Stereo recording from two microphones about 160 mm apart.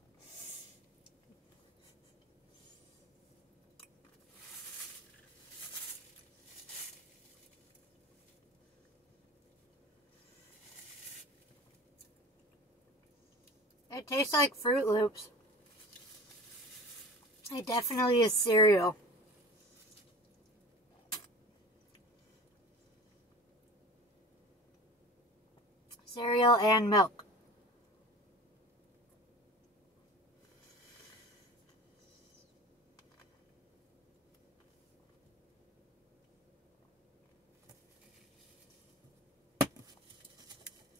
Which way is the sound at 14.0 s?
20° left (ahead or behind).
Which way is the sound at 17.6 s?
25° left (ahead or behind).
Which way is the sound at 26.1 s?
25° left (ahead or behind).